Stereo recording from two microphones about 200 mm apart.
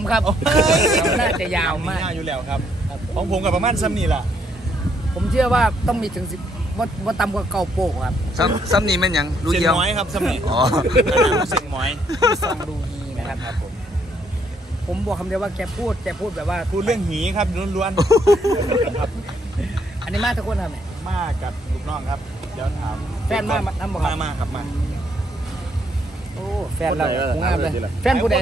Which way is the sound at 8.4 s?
20° right (ahead or behind).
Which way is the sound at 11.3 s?
15° right (ahead or behind).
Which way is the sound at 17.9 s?
15° right (ahead or behind).